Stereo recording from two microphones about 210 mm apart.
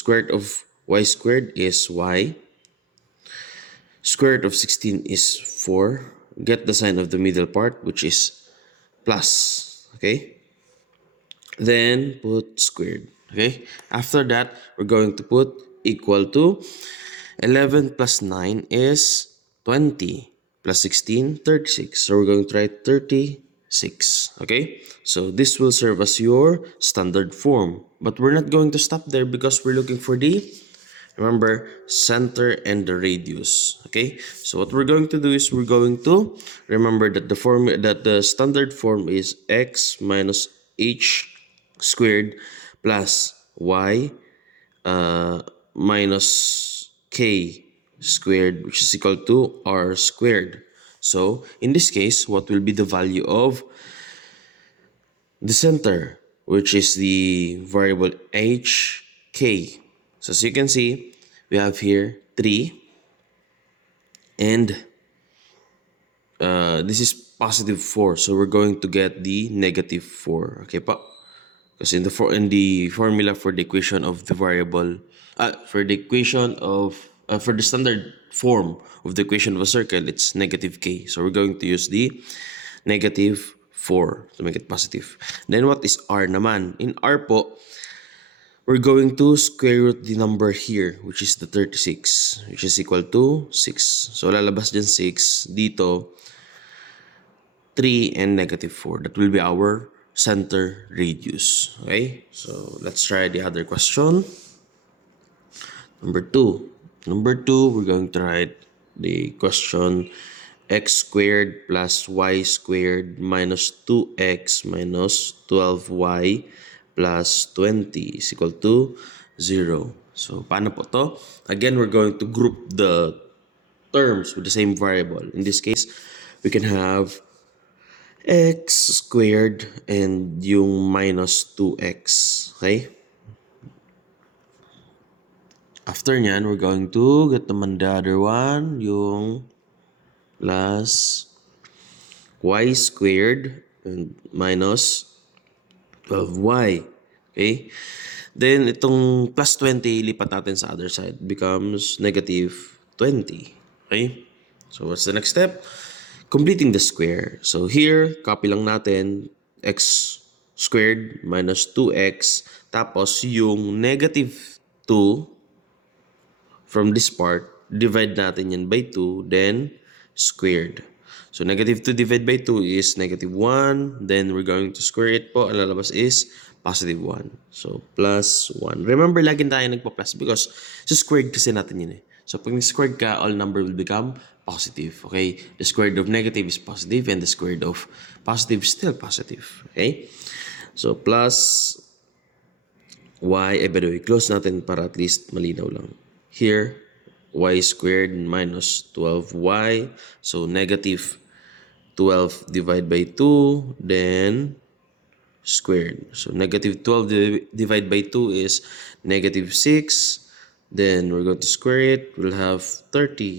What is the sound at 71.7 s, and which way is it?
Speech, 50° right (ahead or behind).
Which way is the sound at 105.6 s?
50° right (ahead or behind).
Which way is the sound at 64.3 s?
50° right (ahead or behind).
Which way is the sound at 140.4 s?
45° right (ahead or behind).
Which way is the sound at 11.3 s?
45° right (ahead or behind).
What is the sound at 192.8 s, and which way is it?
Speech, 45° right (ahead or behind).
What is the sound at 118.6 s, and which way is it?
Speech, 45° right (ahead or behind).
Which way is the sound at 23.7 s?
50° right (ahead or behind).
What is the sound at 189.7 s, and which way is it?
Speech, 50° right (ahead or behind).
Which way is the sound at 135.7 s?
45° right (ahead or behind).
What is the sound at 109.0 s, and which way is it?
Speech, 45° right (ahead or behind).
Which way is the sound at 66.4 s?
50° right (ahead or behind).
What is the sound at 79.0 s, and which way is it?
Speech, 55° right (ahead or behind).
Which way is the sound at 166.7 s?
50° right (ahead or behind).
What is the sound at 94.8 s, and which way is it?
Speech, 55° right (ahead or behind).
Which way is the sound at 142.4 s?
45° right (ahead or behind).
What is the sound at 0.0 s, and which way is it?
Speech, 45° right (ahead or behind).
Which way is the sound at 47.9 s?
50° right (ahead or behind).